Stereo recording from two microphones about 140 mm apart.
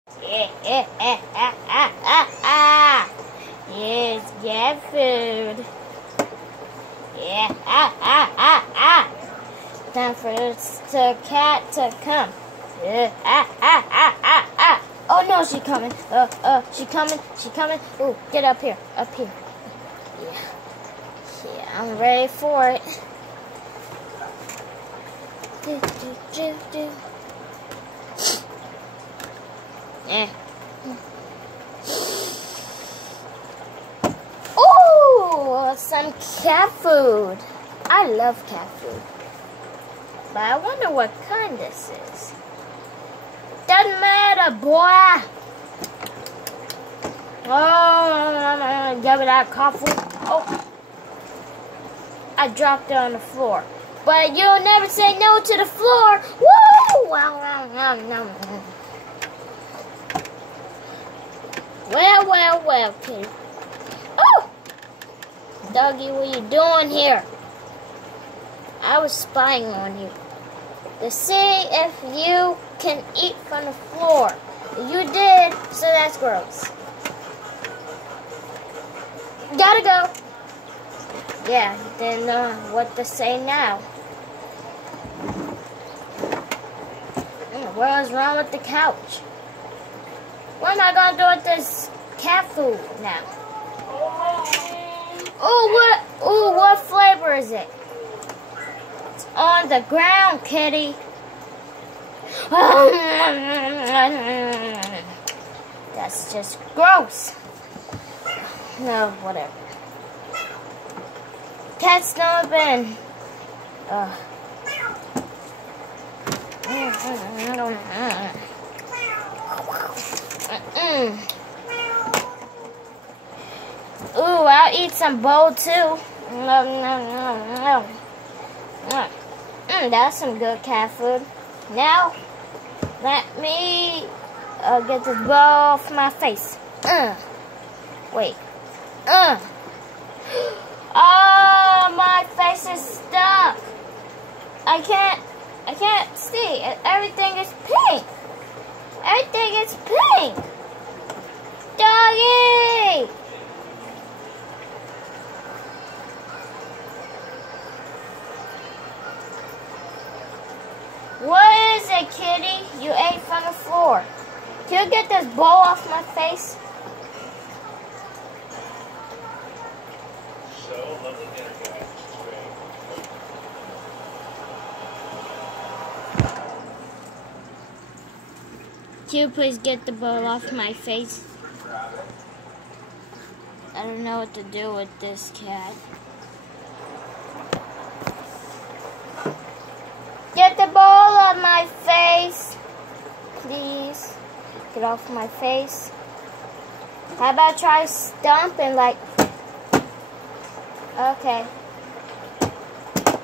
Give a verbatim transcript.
Yes, get food. Yeah, ah, ah, ah, ah. Time for the cat to come. Yeah, ah, ah, ah, ah, ah. Oh no, she's coming. Uh, uh, she coming. She coming. Ooh, get up here, up here. Yeah, yeah, I'm ready for it. Do, do, do, do. Eh. Ooh, some cat food. I love cat food. But I wonder what kind this is. Doesn't matter, boy. Oh, give me that coffee. Oh, I dropped it on the floor. But you'll never say no to the floor. Woo! Wow, wow, wow, wow. Well, well, well, kid. Oh! Doggy, what are you doing here? I was spying on you to see if you can eat from the floor. You did, so that's gross. Gotta go. Yeah, then uh, what to say now? What is wrong with the couch? What am I gonna do with this cat food now? Oh, what? Oh, what flavor is it? It's on the ground, kitty. That's just gross. No, whatever. Cat's not been. Uh. Mm. Ooh, I'll eat some bowl too. No, no, no, no. Mm, that's some good cat food. Now, let me uh, get this bowl off my face. Uh. Wait. Uh. Oh, my face is stuck. I can't. I can't see. Everything is pink. Everything is pink. Doggy! What is it, kitty? You ate from the floor. Can you get this bowl off my face? So, lovely dinner, guys. Can you please get the bowl off my face? I don't know what to do with this cat. Get the bowl off my face, please. Get off my face. How about try stomping like... Okay.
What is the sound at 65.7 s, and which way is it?
Speech, 35° left (ahead or behind).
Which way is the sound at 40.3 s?
15° left (ahead or behind).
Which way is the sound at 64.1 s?
35° left (ahead or behind).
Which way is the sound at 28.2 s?
30° left (ahead or behind).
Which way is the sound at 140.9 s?
10° left (ahead or behind).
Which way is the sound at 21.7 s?
25° left (ahead or behind).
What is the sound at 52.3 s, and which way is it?
Speech, 20° left (ahead or behind).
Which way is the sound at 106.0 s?
15° left (ahead or behind).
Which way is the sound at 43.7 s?
20° left (ahead or behind).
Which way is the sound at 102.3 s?
15° left (ahead or behind).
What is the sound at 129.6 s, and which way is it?
A woman's voice, 20° left (ahead or behind).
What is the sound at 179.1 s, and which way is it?
A woman's voice, 40° left (ahead or behind).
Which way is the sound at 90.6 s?
20° left (ahead or behind).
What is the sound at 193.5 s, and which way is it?
Speech, 20° left (ahead or behind).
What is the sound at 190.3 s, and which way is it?
Child singing, 15° left (ahead or behind).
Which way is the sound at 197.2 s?
15° left (ahead or behind).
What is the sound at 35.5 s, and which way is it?
Speech, 20° left (ahead or behind).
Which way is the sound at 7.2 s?
15° left (ahead or behind).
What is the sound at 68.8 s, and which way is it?
A woman's voice, 30° left (ahead or behind).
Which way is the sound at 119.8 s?
20° left (ahead or behind).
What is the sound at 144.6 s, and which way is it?
A woman's voice, 15° left (ahead or behind).